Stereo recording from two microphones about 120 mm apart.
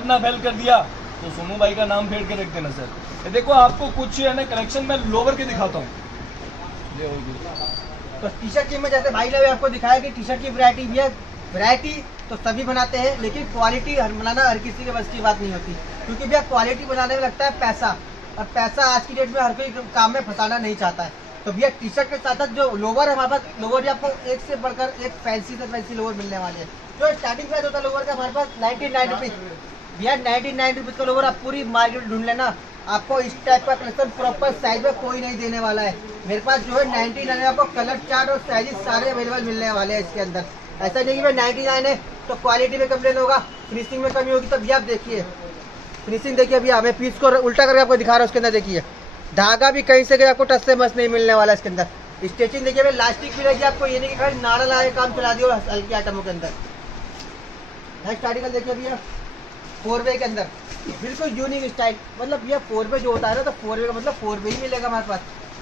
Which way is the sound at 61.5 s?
35° left (ahead or behind).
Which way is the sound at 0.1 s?
10° right (ahead or behind).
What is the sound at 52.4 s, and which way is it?
A man's voice, 10° right (ahead or behind).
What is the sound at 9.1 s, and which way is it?
Speech, 15° right (ahead or behind).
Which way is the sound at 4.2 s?
15° right (ahead or behind).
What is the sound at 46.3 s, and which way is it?
A man's voice, 20° right (ahead or behind).